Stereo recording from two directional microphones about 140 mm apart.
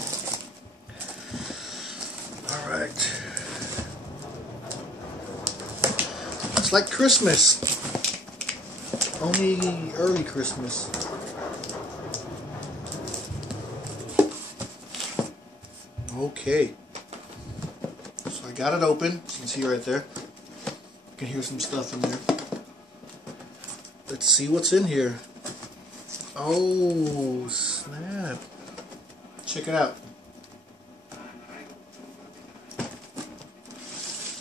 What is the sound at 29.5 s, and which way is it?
Speech, 5° right (ahead or behind).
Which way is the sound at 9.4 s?
10° left (ahead or behind).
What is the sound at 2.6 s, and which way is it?
Music, 10° right (ahead or behind).